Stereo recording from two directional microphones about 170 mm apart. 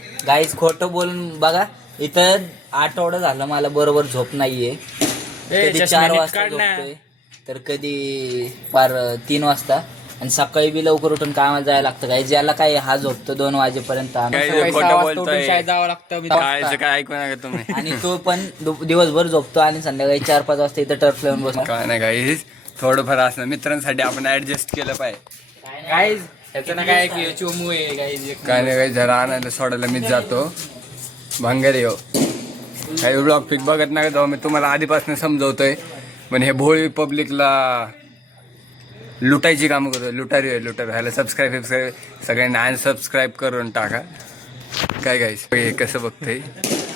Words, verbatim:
गाईस खोटं बोलून बघा, इथं आठवडा झालं मला बरोबर झोप नाहीये. कधी चार वाजता झोपतोय तर कधी पार तीन वाजता, आणि सकाळी बी लवकर उठून कामाला जायला लागतं. काही ज्याला काय हा झोपतो दोन वाजेपर्यंत जावं लागतं काय ऐकू नका तुम्ही. आणि तो पण दिवसभर झोपतो आणि संध्याकाळी चार पाच वाजता इथं टर्फ लावून बसतो. काय नाही गाईस, थोडंफार असं मित्रांसाठी आपण ऍडजस्ट केलं पाहिजे. गाईस त्याचं ना काय चोमू आहे गाईस, काय नाही गाईस, जरा आणायला सोडायला मीच जातो. भांगर येऊ काही ब्लॉग पिक बघत नका जाऊ, मी तुम्हाला आधीपासून समजवतोय. पण हे भोळी पब्लिकला लुटायची कामं करतो, लुटारी आहे लुटारी. ह्याला सबस्क्राईब सबस्क्राईब सगळ्यांना अनसबस्क्राईब करून टाका. काय गाईस कसं बघतोय.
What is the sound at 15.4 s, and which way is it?
Speech, 40° left (ahead or behind).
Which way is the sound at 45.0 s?
15° right (ahead or behind).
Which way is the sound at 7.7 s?
25° right (ahead or behind).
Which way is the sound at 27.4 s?
25° right (ahead or behind).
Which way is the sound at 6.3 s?
40° left (ahead or behind).